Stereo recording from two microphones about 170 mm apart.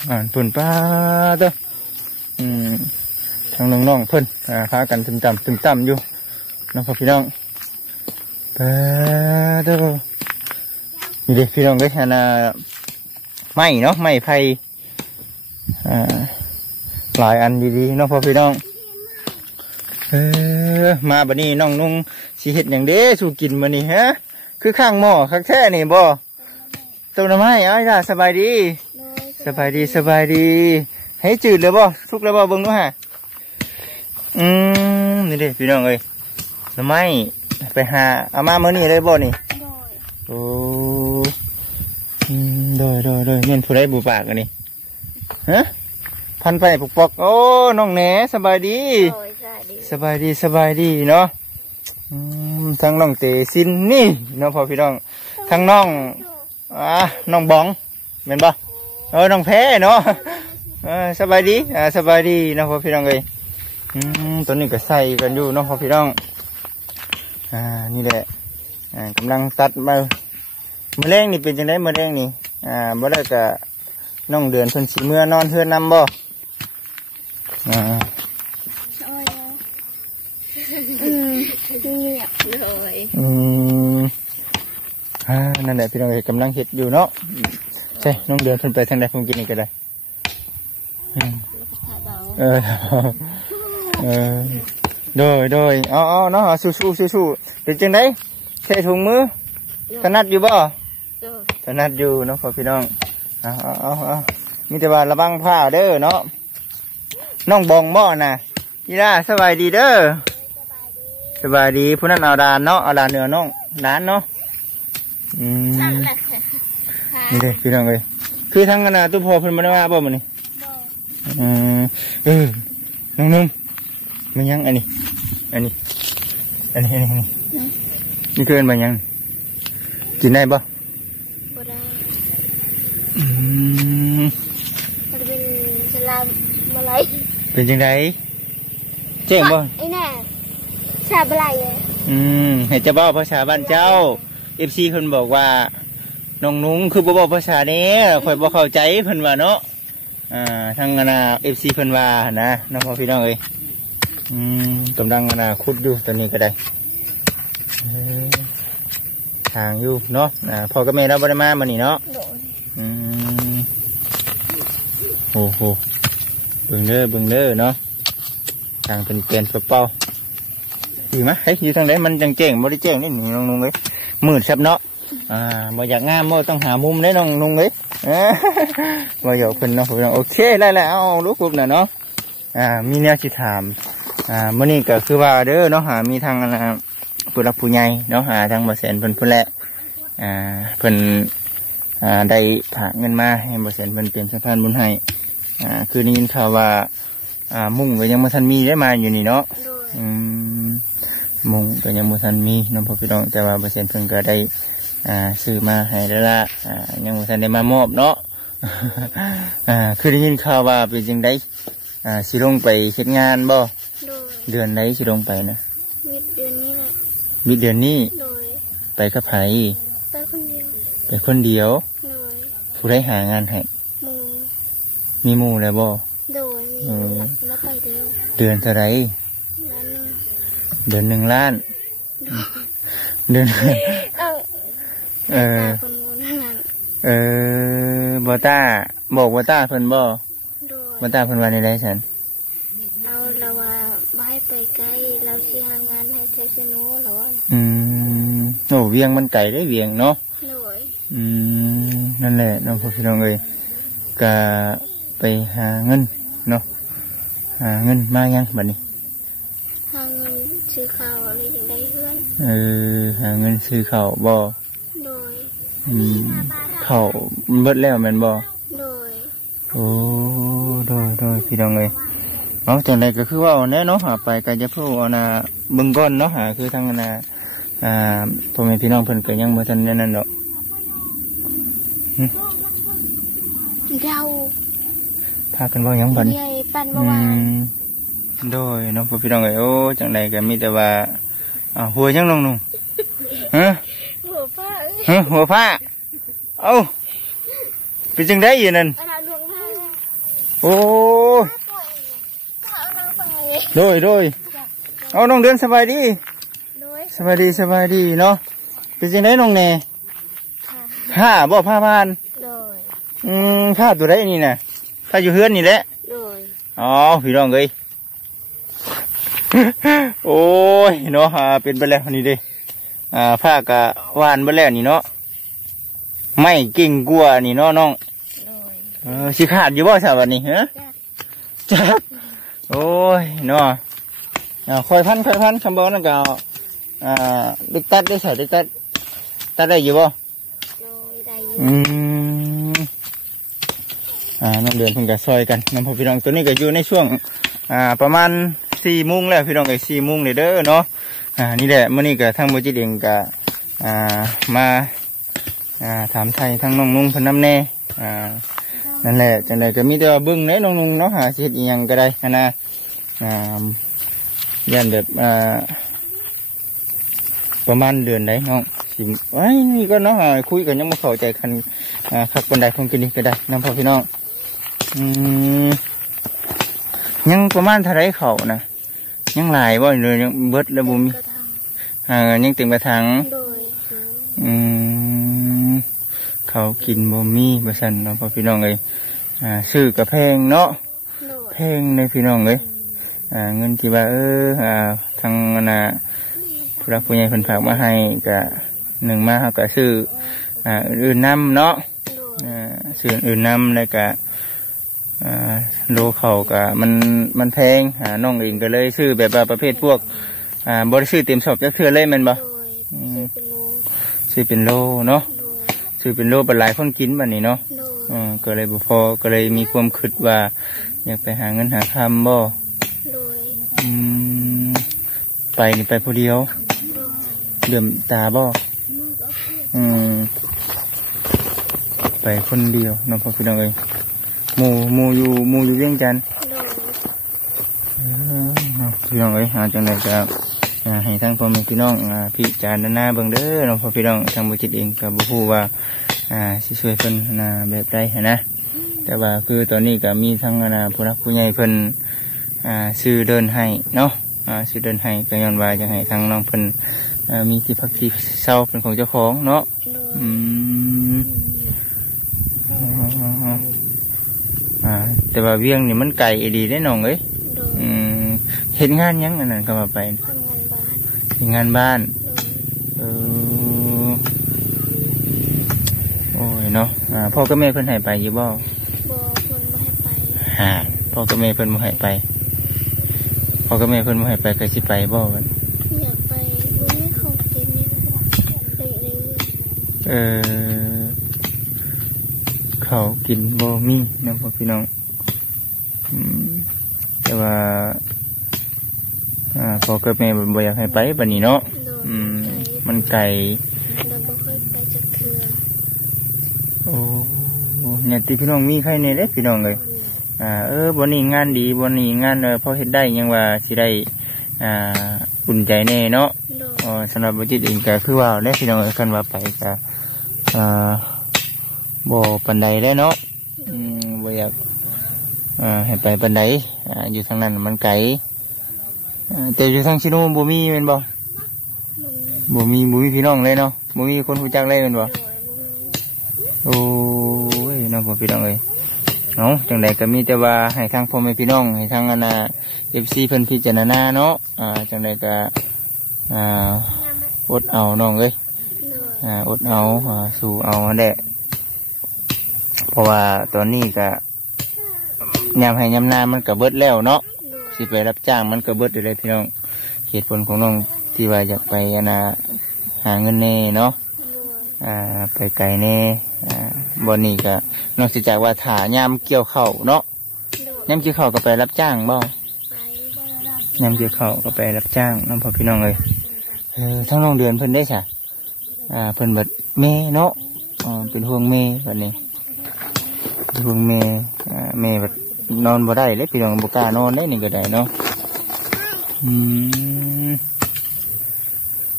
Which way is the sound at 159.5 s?
25° right (ahead or behind).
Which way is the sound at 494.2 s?
15° left (ahead or behind).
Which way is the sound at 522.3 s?
30° right (ahead or behind).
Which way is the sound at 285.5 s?
10° right (ahead or behind).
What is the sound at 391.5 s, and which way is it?
Speech, 15° right (ahead or behind).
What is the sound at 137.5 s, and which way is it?
Speech, 45° right (ahead or behind).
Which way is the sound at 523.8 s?
30° right (ahead or behind).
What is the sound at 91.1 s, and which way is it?
Speech, 30° right (ahead or behind).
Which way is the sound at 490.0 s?
Centre (ahead or behind).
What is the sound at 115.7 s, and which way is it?
Speech, 80° left.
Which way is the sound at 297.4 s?
25° left (ahead or behind).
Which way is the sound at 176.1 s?
40° right (ahead or behind).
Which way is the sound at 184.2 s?
20° right (ahead or behind).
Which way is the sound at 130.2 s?
20° right (ahead or behind).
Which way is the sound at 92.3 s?
30° right (ahead or behind).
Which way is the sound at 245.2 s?
10° left (ahead or behind).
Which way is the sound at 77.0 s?
10° right (ahead or behind).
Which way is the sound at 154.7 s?
30° right (ahead or behind).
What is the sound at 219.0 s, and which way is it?
Speech, 30° right (ahead or behind).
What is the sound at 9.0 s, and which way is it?
A man's voice, 30° right (ahead or behind).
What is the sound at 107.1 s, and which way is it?
Run, 5° right (ahead or behind).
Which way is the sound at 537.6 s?
10° right (ahead or behind).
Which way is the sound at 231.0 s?
25° right (ahead or behind).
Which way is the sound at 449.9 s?
30° right (ahead or behind).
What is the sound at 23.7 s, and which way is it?
Speech, 25° right (ahead or behind).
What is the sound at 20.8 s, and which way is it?
A man's voice, 45° right (ahead or behind).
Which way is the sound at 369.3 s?
40° right (ahead or behind).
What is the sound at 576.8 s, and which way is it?
Speech, 25° right (ahead or behind).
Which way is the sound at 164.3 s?
15° right (ahead or behind).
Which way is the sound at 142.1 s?
35° right (ahead or behind).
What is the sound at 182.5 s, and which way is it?
Speech, 25° right (ahead or behind).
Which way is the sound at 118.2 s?
5° right (ahead or behind).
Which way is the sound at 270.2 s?
25° right (ahead or behind).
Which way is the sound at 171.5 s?
30° right (ahead or behind).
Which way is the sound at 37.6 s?
15° right (ahead or behind).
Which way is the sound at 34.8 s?
Centre (ahead or behind).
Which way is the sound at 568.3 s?
30° right (ahead or behind).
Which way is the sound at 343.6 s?
50° left (ahead or behind).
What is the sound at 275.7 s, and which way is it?
A man's voice, 45° right (ahead or behind).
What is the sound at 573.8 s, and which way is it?
Speech, 15° right (ahead or behind).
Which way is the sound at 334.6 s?
35° right (ahead or behind).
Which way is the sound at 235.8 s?
Centre (ahead or behind).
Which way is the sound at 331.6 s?
35° right (ahead or behind).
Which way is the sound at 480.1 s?
Centre (ahead or behind).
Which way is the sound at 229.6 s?
Centre (ahead or behind).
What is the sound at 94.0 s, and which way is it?
Speech, 50° right (ahead or behind).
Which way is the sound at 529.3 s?
25° right (ahead or behind).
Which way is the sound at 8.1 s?
25° right (ahead or behind).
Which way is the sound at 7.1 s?
25° right (ahead or behind).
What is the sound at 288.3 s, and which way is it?
Speech, centre (ahead or behind).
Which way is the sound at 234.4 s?
20° right (ahead or behind).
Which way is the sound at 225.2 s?
25° right (ahead or behind).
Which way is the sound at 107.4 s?
20° right (ahead or behind).